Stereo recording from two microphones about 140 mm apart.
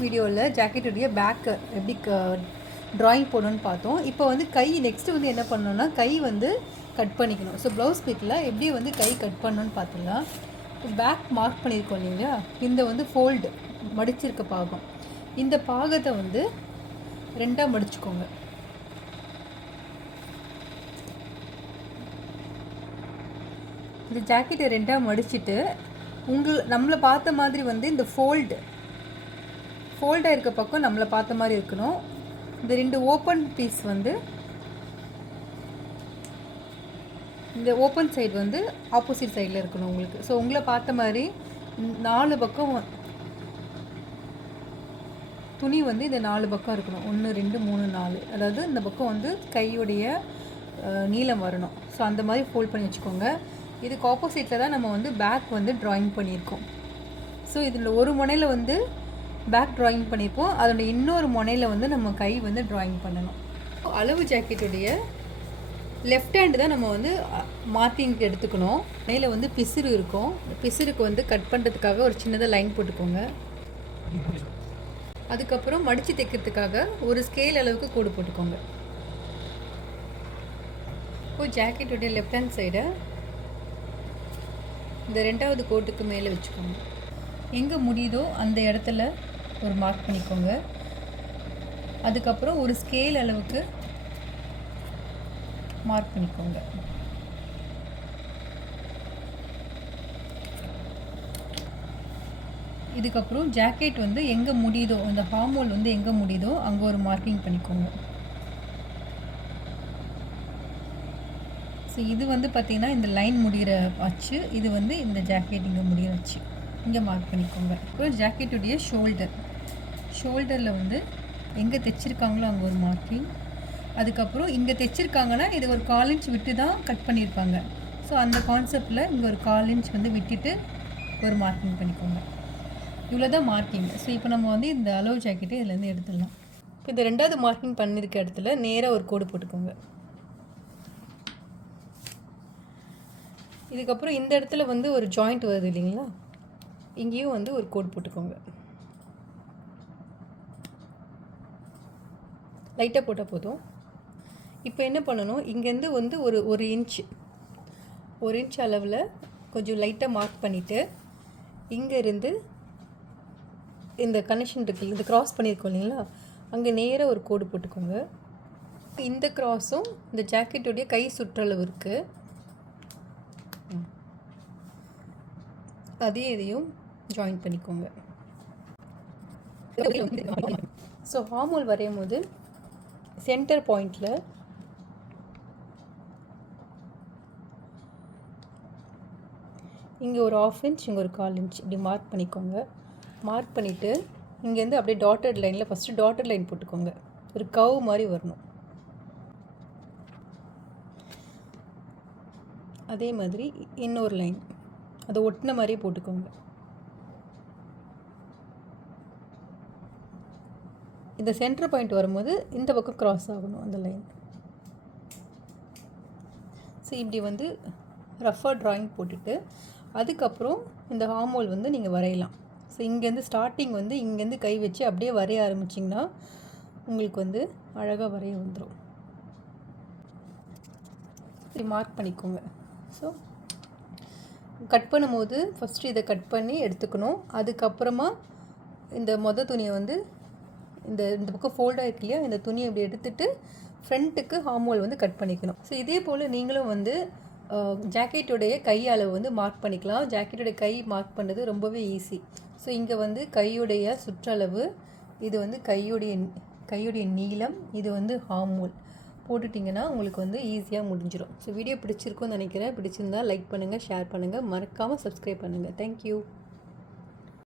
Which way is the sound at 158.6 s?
55° right (ahead or behind).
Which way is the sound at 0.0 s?
20° left (ahead or behind).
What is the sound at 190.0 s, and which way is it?
A woman's voice, 40° right (ahead or behind).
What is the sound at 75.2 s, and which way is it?
A woman's voice, 65° right (ahead or behind).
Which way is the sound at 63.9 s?
60° right (ahead or behind).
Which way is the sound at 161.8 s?
40° right (ahead or behind).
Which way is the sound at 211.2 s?
35° right (ahead or behind).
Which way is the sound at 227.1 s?
35° right (ahead or behind).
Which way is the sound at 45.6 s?
15° left (ahead or behind).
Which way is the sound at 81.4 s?
60° right (ahead or behind).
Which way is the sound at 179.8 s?
50° right (ahead or behind).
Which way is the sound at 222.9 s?
30° right (ahead or behind).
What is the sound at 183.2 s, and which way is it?
A woman's voice, 40° right (ahead or behind).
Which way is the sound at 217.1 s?
35° right (ahead or behind).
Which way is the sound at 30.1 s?
20° left (ahead or behind).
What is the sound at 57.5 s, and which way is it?
A woman's voice, 15° left (ahead or behind).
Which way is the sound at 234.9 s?
30° right (ahead or behind).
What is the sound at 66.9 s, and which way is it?
A woman's voice, 50° right (ahead or behind).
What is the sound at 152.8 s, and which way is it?
A woman's voice, 40° right (ahead or behind).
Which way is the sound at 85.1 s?
50° right (ahead or behind).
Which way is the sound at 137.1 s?
35° right (ahead or behind).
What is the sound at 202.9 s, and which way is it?
A woman's voice, 40° right (ahead or behind).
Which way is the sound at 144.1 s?
40° right (ahead or behind).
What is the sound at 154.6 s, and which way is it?
A woman's voice, 35° right (ahead or behind).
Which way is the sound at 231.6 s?
25° right (ahead or behind).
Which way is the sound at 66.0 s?
55° right (ahead or behind).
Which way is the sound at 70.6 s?
60° right (ahead or behind).